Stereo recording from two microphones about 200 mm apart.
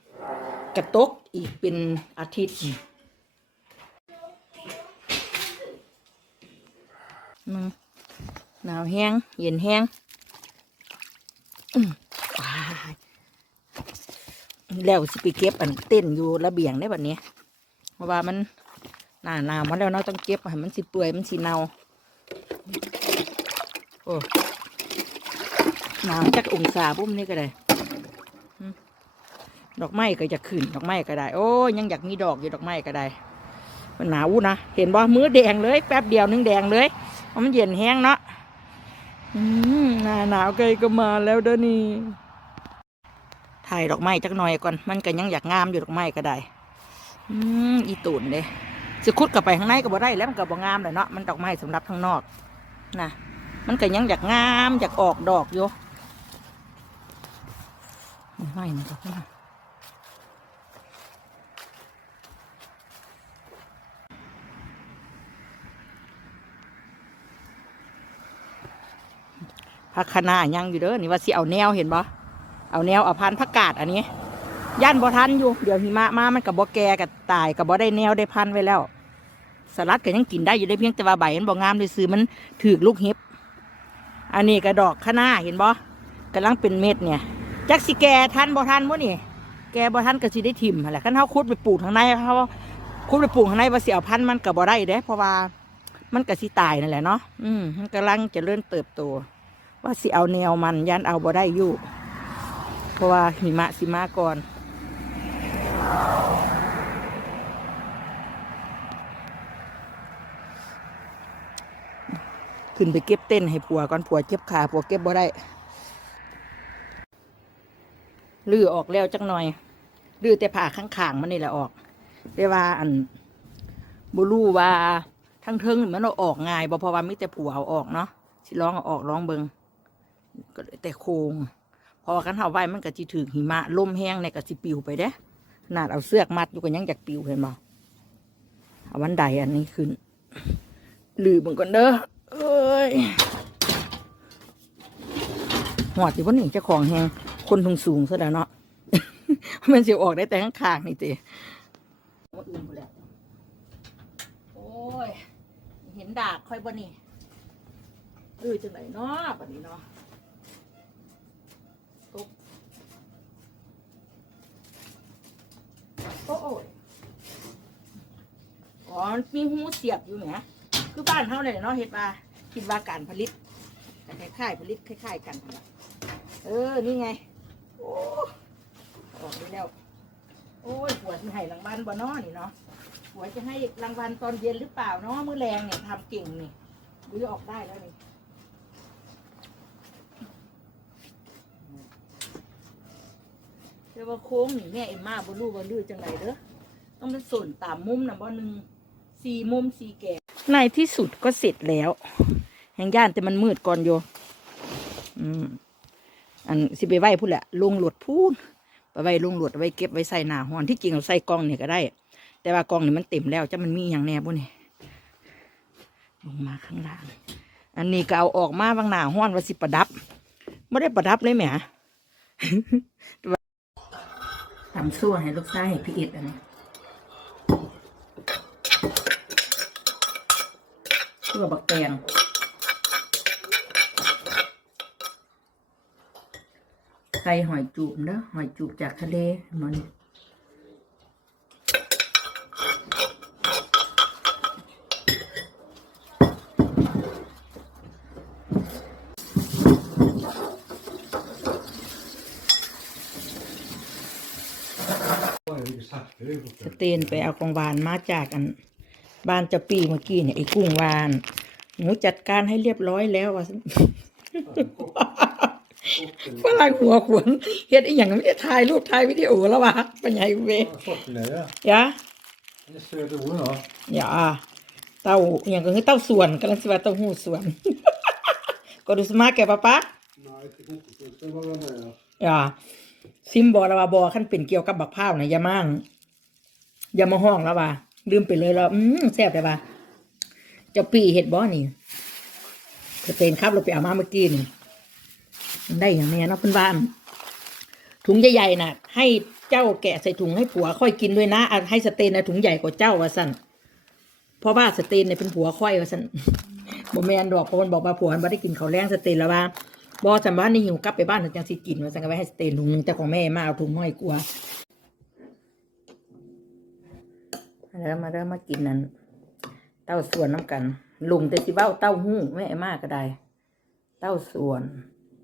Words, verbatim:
กระตกอีกเป็นอาทิตย์มึงหนาวแห้งเย็นแห้งแล้วสิไปเก็บอันเต้นอยู่ระเบียงได้แบบนี้เพราะว่ามันหนาหนาวมาแล้วเนาะต้องเก็บให้มันสิเปื่อยมันสิเน่าโอ้หนาวจักองศาพุ่มนี่ก็ได้ดอกไม้ก็จะขึ้นดอกไม้ก็ได้โอ้ยังอยากมีดอกอยู่ดอกไม้ก็ได้มันหนาวนะเห็นบ่มือแดงเลยแป๊บเดียวนึงแดงเลยเพราะมันเย็นแห้งเนาะหน้าหนาวใกล้ก็มาแล้วเด้อนี่ถ่ายดอกไม้จักหน่อยก่อนมันก็ยังอยากงามอยู่ดอกไม้ก็ได้อืมอีตุ่นเลยจะคุดกลับไปข้างในก็บ่ได้แล้วมันก็บ่งามเลยเนาะมันดอกไม้สำหรับข้างนอกนะมันก็ยังอยากงามอยากออกดอกอยู่ไม่นี่ก็ขึ้นมาผักคะน้ายังอยู่เด้อนี่ว่าสิเอาแนวเห็นบ่เอาแนวเอาพันผักกาดอันนี้ย่านบ่ทันอยู่เดี๋ยวหิมะมามันกับบ่แก่กับตายกับบ่ได้แนวได้พันไว้แล้วสลัดก็ยังกินได้อยู่ได้เพียงแต่ว่าใบมันบ่งามเลยซื้อมันถือลูกเห็บอันนี้กระดอกคะน้าเห็นบ่กำลังเป็นเม็ดเนี่ยจักสิแก่ทันบ่ทันบ่นี่แก่บ่ทันก็สิได้ถิ่มอะไรขั้นเขาคุดไปปลูกทางในเขาคุดไปปลูกทางในว่าสิเอาพันมันกับบ่ได้เด้เพราะว่ามันก็สิตายนั่นแหละเนาะอืมมันกำลังจะเริ่มเติบโตว่าสิเอาแนวมันยันเอาบ่ได้อยู่เพราะว่าหิมะสิมาก่อนขึ้นไปเก็บเต้นให้ผัวก่อนผัวเจ็บขาผัวเก็บบ่ได้ลื้อออกแล้วจักหน่อยลื้อแต่ผ่าข้างๆมันนี่แหละออกได้ว่าอันบ่รู้ว่าทั้งเทิงมันเอาออกง่ายบ่เพราะว่ามีแต่ผัวเอาออกเนาะสิร้องเอาออกร้องเบิ่งก็แต่โครงพอกันเท่าไว้มันก็จะถือหิมะลมแห้งในก็จะปิวไปเด้ขนาดเอาเสือกมัดอยู่กันยังอยากปิวเห็นบ่เอาวันใดอันนี้ขึ้นลือบังก่อนเด้อเอ้ยหอดอยู่บนนี่เจ้าของแห้งคนทุงสูงซะแล้วเนาะมันเสียออกได้แต่ข้างๆนี่เจ้ว่าอื่นไปแล้วโอ้ยเห็นดากค่อยบนนี่เออจังไหนเนาะแบบนี้เนาะ โอ้ยอ๋อมีหูเสียบอยู่เนี่ยคือบ้านเฮาเนี่ยเนาะเฮ็ดว่าคิดว่าการผลิตคล้ายๆผลิตคล้ายๆกันเออนี่ไงโอ้ออกได้แล้วโอ้ยผัวจะให้รางวัลบ่เนาะนี่เนาะผัวจะให้รางวัลตอนเย็นหรือเปล่าเนาะมื้อแรงเนี่ยทำเก่งนี่ดูออกได้แล้วนี่แต่ว่าโค้งนี่แม่เอ็มม่าบ่รู้ว่าลื้อจังไรเด้อต้องเป็นส่วนตามมุมนะบ่หนึ่งสี่มุมสี่แก่ในที่สุดก็เสร็จแล้วแห่งย่านแต่มันมืดก่อนโยอืมอันสิไปไว้พูดแหละลงหลวดพูดไปไว้ลงหลวดไว้เก็บไว้ใส่หน้าห้อนที่จริงเราใส่กล้องเนี่ยก็ได้แต่ว่ากล้องนี่มันเต็มแล้วจะมันมีอย่างแน่บุนี่ลงมาข้างล่างอันนี้ก็เอาออกมาบางหน้าห้อนว่าสิประดับไม่ได้ประดับเลยแหมทำซั่วให้ลูกชายให้พี่เอ็ดอันนี้ซั่วบักแตงไข่หอยจูบเนอะหอยจูบจากทะเลมันสเตนไปเอากองวานมาจากอันบ้านเจ้าปีเมื่อกี้เนี่ยไอ้กุ้งวานหนูจัดการให้เรียบร้อยแล้วว่ะฝรั่งหัวขวนเฮ็ดอีหยังไม่ได้ถ่ายรูปถ่ายวิดีโอแล้ววะเป็นไงเว้ยยะอย่าเต้าอย่างก็คือเต้าส่วนกำลังสิว่าเต้าหู้ส่วนก็ดูสมาร์ทแกปะปะอย่าซิมบอแล้วว่าบอขั้นเป็นเกี่ยวกับบักพร้าวนะอย่ามั่งอย่ามาห้องแล้วว่าลืมไปเลยแล้วอืมแซ่บแต่ว่าเจ้าปีเห็ดบอนี่จะเป็นครับเราไปเอามาเมื่อกี้นี่ได้อย่างนี้นะเพื่อนบ้านถุงใหญ่ๆน่ะให้เจ้าแกะใส่ถุงให้ผัวค่อยกินด้วยนะให้สเตนนะถุงใหญ่กว่าเจ้าว่าสั่นเพราะว่าสเตนเนี่ยเป็นผัวค่อยว่าสั่นบ่แมนดอกเพราะมันบอกว่าผัวมันไม่ได้กินข้าวแรงสเตนแล้วว่าบอสันบ้านนี่หิวกลับไปบ้านถึงจังสิกินว่าสั่งกันไว้ให้สเตนถุงนึงแต่ของแม่มาเอาถุงน้อยกว่าแล้วมาเริ่มมากินนั้นเต้าส่วนน้ำกันลุงแต่สิเบ้าเต้าหู้แม่มากก็ได้เต้าส่วน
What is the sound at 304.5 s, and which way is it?
Speech, 10° left (ahead or behind).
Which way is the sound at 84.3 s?
Centre (ahead or behind).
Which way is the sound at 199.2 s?
Centre (ahead or behind).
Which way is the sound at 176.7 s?
Centre (ahead or behind).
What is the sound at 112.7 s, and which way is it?
Speech, 15° right (ahead or behind).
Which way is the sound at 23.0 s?
40° left (ahead or behind).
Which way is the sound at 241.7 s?
Centre (ahead or behind).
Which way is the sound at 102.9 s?
10° left (ahead or behind).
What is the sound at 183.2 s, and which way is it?
Speech, 5° right (ahead or behind).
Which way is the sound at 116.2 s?
50° left (ahead or behind).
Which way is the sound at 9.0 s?
5° left (ahead or behind).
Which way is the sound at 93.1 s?
Centre (ahead or behind).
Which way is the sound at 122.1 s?
10° right (ahead or behind).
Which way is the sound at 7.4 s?
Centre (ahead or behind).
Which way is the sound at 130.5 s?
Centre (ahead or behind).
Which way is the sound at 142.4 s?
15° left (ahead or behind).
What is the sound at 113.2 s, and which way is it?
Speech, 5° right (ahead or behind).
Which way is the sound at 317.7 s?
10° left (ahead or behind).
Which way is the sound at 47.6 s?
Centre (ahead or behind).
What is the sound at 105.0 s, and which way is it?
Vehicle, 50° left (ahead or behind).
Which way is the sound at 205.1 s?
Centre (ahead or behind).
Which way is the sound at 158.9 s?
Centre (ahead or behind).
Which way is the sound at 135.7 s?
10° right (ahead or behind).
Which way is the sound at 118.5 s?
Centre (ahead or behind).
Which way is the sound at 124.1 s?
5° right (ahead or behind).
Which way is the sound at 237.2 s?
5° left (ahead or behind).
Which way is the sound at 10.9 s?
10° left (ahead or behind).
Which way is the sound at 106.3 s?
50° right (ahead or behind).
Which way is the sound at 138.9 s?
5° right (ahead or behind).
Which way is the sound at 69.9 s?
5° left (ahead or behind).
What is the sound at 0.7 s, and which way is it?
Speech, centre (ahead or behind).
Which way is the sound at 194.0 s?
5° right (ahead or behind).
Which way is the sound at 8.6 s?
10° right (ahead or behind).